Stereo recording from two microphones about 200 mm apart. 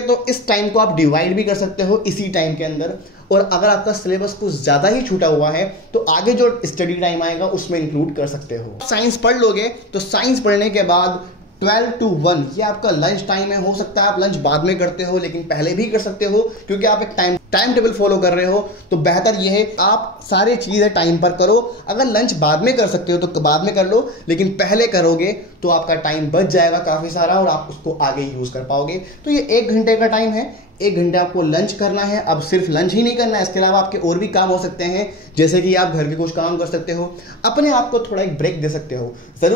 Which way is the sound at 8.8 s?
55° left (ahead or behind).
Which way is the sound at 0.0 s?
50° left (ahead or behind).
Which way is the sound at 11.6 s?
55° left (ahead or behind).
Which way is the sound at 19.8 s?
55° left (ahead or behind).